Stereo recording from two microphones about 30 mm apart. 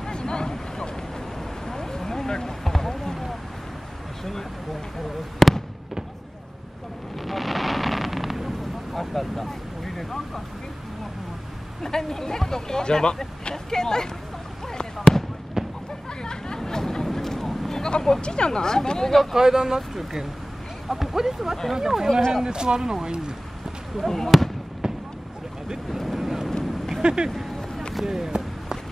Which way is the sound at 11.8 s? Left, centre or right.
Centre.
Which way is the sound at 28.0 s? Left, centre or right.
Centre.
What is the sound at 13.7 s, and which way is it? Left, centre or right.
Speech, centre.